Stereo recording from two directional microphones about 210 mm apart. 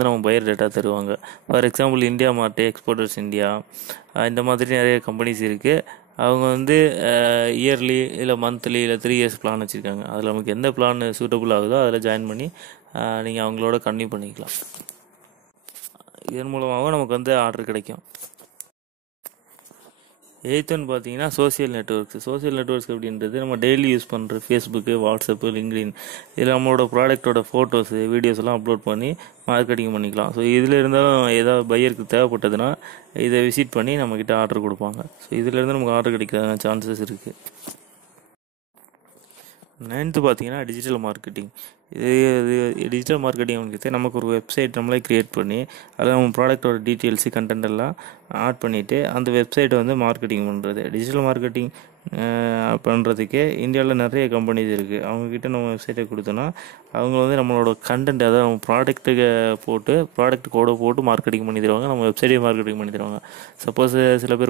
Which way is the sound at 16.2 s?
35° right (ahead or behind).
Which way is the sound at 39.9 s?
45° right (ahead or behind).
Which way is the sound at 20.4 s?
45° right (ahead or behind).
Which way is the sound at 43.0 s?
40° right (ahead or behind).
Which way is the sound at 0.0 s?
50° right (ahead or behind).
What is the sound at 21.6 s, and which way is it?
Speech, 45° right (ahead or behind).